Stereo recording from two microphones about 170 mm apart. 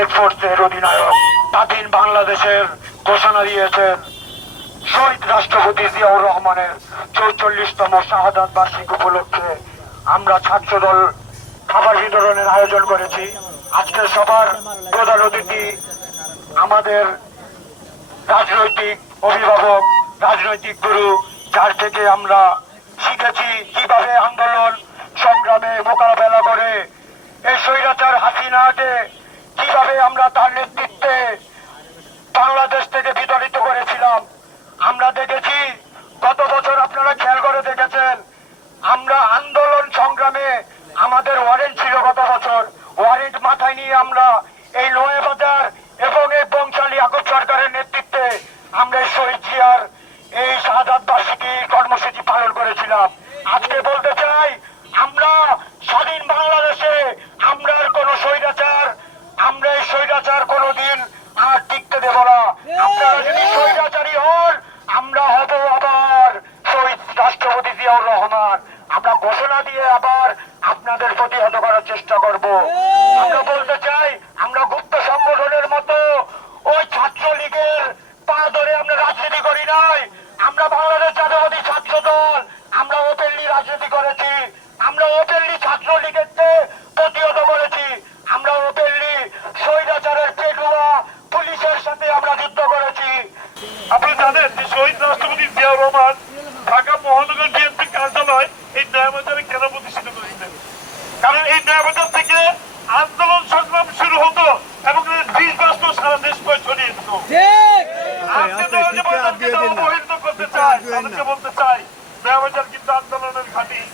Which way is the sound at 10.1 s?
10° right (ahead or behind).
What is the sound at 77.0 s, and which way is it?
Music, 15° right (ahead or behind).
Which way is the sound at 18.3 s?
10° right (ahead or behind).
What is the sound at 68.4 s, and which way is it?
Speech, 15° right (ahead or behind).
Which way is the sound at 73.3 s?
15° right (ahead or behind).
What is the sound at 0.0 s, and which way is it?
Speech, 10° right (ahead or behind).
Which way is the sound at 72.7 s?
35° right (ahead or behind).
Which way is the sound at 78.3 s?
15° right (ahead or behind).